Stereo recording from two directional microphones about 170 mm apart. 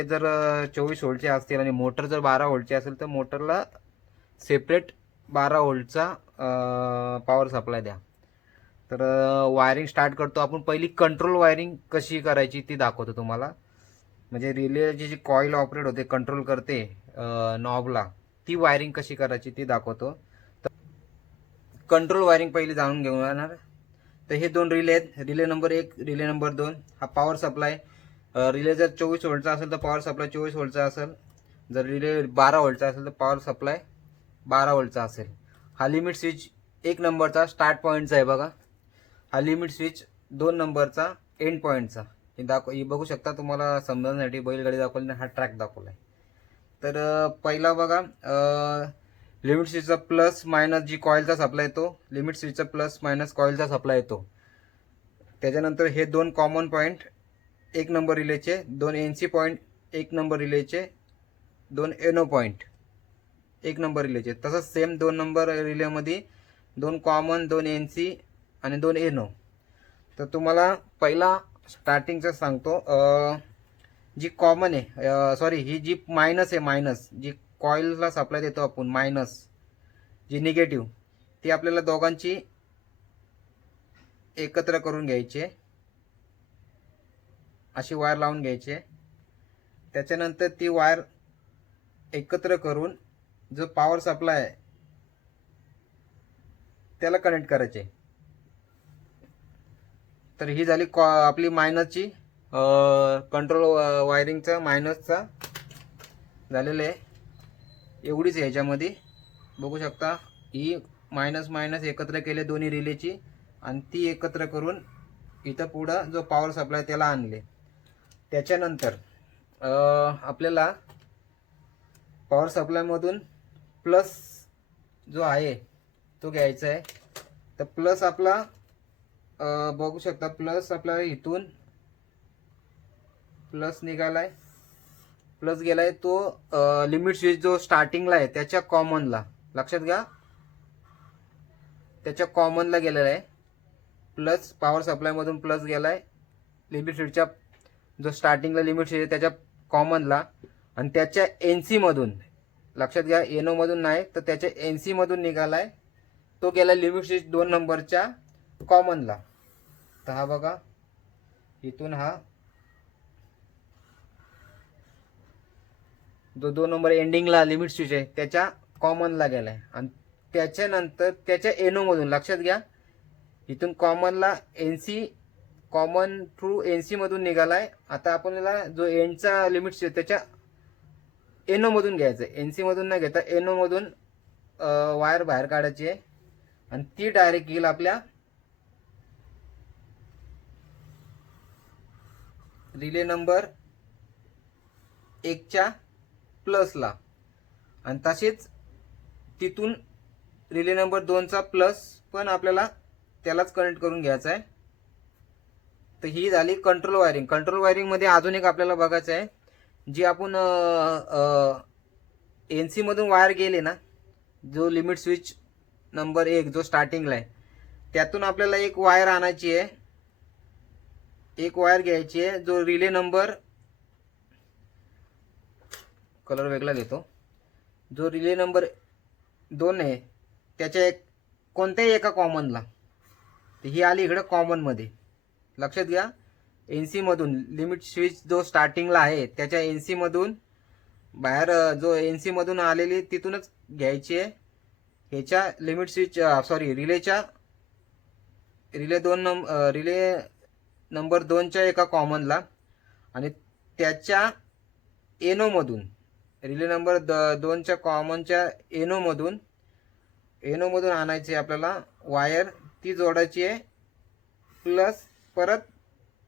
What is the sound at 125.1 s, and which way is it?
Speech, 35° left (ahead or behind).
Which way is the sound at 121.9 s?
20° left (ahead or behind).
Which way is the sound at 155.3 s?
30° left (ahead or behind).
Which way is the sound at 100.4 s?
5° left (ahead or behind).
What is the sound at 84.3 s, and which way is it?
Speech, 5° left (ahead or behind).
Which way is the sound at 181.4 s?
10° left (ahead or behind).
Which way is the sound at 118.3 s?
30° left (ahead or behind).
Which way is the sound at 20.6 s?
15° left (ahead or behind).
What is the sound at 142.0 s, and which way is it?
Speech, 15° left (ahead or behind).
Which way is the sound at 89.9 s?
10° left (ahead or behind).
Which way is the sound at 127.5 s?
25° left (ahead or behind).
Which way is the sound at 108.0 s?
10° left (ahead or behind).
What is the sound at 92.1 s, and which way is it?
Speech, 10° left (ahead or behind).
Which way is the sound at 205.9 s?
15° left (ahead or behind).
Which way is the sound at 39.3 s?
20° left (ahead or behind).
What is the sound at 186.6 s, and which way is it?
Speech, 30° left (ahead or behind).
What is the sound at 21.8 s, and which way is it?
Speech, 5° left (ahead or behind).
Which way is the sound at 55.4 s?
5° left (ahead or behind).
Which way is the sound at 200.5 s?
15° left (ahead or behind).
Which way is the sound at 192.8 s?
30° left (ahead or behind).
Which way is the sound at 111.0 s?
5° left (ahead or behind).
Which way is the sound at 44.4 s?
10° left (ahead or behind).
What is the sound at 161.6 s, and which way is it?
Speech, 45° left (ahead or behind).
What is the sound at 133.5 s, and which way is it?
Speech, 30° left (ahead or behind).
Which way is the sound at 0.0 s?
5° left (ahead or behind).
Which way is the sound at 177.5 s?
20° left (ahead or behind).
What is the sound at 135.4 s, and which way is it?
Speech, 20° left (ahead or behind).